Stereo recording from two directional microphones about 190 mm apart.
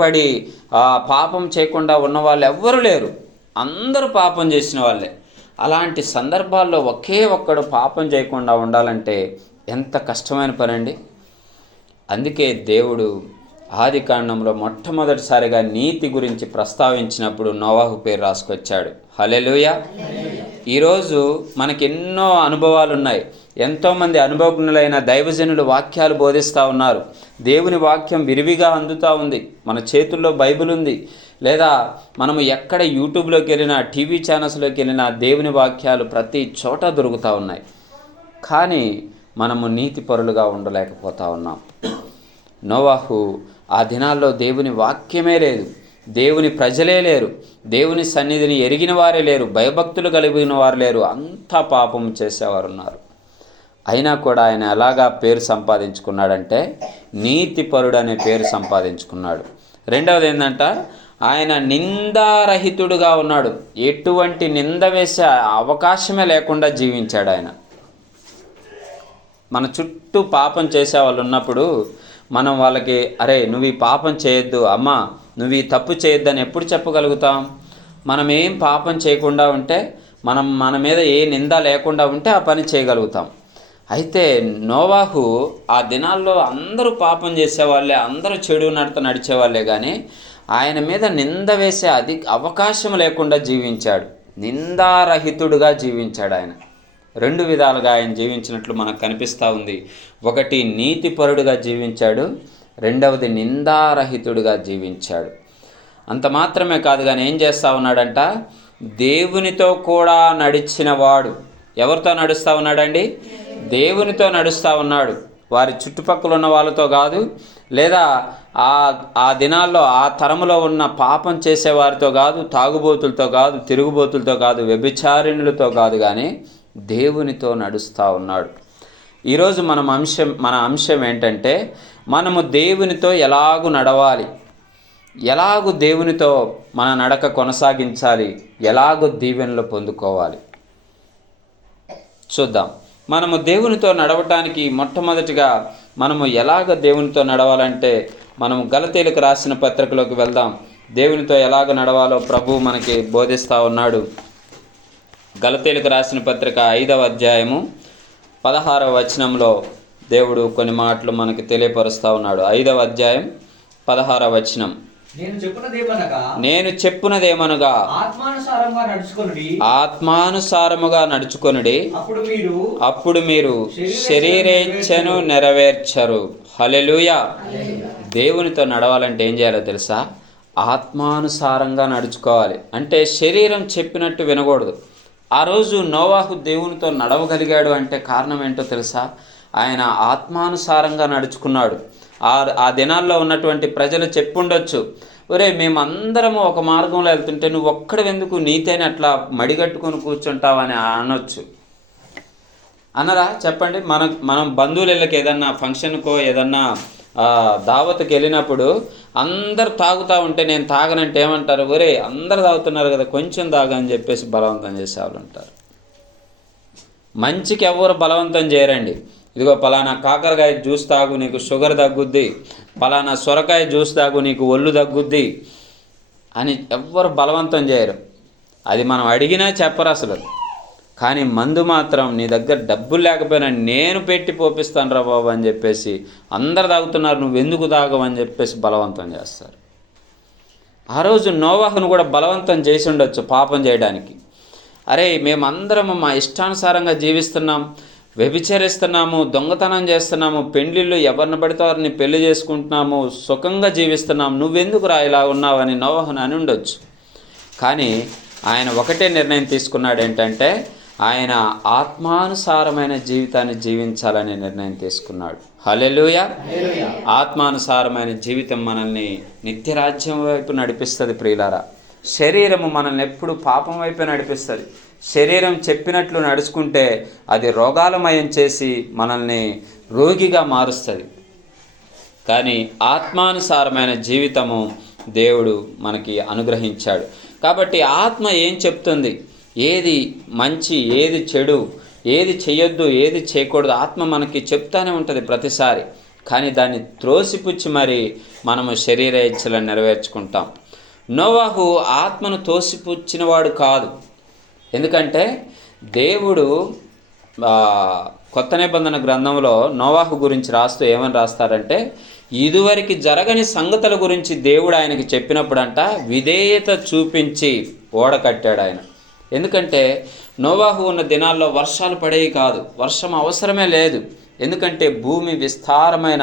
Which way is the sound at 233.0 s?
30° left (ahead or behind).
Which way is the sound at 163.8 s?
30° left (ahead or behind).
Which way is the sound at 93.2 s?
20° left (ahead or behind).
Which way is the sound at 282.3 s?
30° left (ahead or behind).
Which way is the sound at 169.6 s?
30° left (ahead or behind).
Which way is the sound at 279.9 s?
20° left (ahead or behind).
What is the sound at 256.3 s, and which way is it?
Speech, 30° left (ahead or behind).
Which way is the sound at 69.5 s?
15° left (ahead or behind).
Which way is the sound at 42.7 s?
20° left (ahead or behind).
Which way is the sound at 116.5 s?
25° left (ahead or behind).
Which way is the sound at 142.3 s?
25° left (ahead or behind).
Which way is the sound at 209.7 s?
30° left (ahead or behind).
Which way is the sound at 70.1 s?
20° left (ahead or behind).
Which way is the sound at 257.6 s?
25° left (ahead or behind).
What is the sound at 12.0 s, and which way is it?
Speech, 25° left (ahead or behind).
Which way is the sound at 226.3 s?
30° left (ahead or behind).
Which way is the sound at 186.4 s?
25° left (ahead or behind).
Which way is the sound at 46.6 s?
25° left (ahead or behind).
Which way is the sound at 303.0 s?
30° left (ahead or behind).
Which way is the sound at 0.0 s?
20° left (ahead or behind).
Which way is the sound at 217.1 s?
25° left (ahead or behind).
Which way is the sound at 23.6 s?
25° left (ahead or behind).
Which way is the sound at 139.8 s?
25° left (ahead or behind).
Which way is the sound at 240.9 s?
20° left (ahead or behind).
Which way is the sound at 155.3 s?
35° left (ahead or behind).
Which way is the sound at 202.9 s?
20° left (ahead or behind).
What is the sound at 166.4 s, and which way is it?
Speech, 30° left (ahead or behind).